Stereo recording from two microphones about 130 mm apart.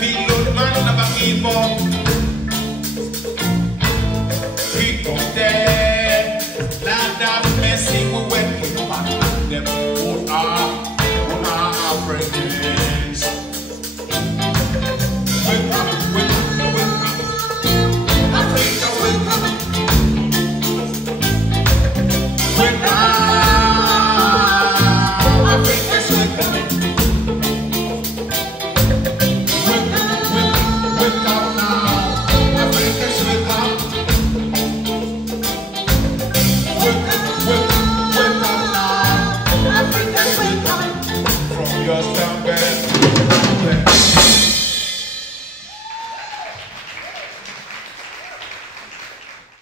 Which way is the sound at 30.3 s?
5° right (ahead or behind).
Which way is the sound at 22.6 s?
10° left (ahead or behind).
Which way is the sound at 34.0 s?
5° right (ahead or behind).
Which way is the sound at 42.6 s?
20° left (ahead or behind).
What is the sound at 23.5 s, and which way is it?
Music, 15° right (ahead or behind).